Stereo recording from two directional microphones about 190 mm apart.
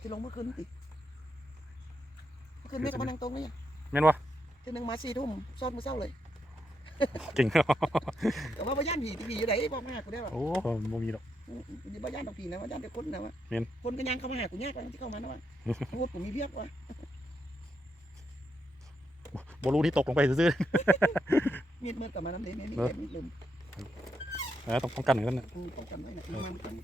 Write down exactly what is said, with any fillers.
ที่ลงเมื่อคืนติเมื่อคืนแม่ก็มานั่งตรงนี้แม่นวะทีนึงมาสี่ทุ่มซ้อนมือเศร้าเลยจริงเหรอแต่ว่าบ้านผีที่ผีอยู่ไหนบอกมาหากูได้หรอโอ้โมมีหรอกอยู่บ้านดอกผีนะบ้านเด็กคนนะวะคนก็ยังเข้ามาหากูแยกกันที่เข้ามานะวะพูดกูมีเพียบวะบอลูที่ตกลงไปซื่อๆมีดมืดกลับมาน้ำเลี้ยงนี่มีดลืมเออต้องป้องกันเหมือนกันนะป้องกันไว้นะมัน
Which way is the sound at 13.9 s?
35° left (ahead or behind).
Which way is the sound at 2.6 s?
20° left (ahead or behind).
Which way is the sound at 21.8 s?
35° left (ahead or behind).